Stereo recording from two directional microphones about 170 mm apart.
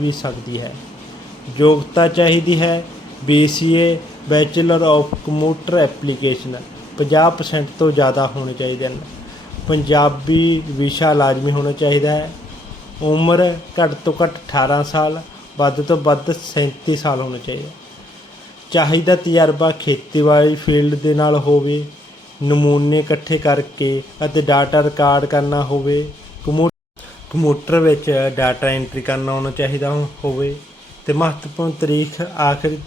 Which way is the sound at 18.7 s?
25° left (ahead or behind).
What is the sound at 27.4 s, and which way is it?
Speech, 15° left (ahead or behind).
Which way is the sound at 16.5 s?
25° left (ahead or behind).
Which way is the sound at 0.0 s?
25° left (ahead or behind).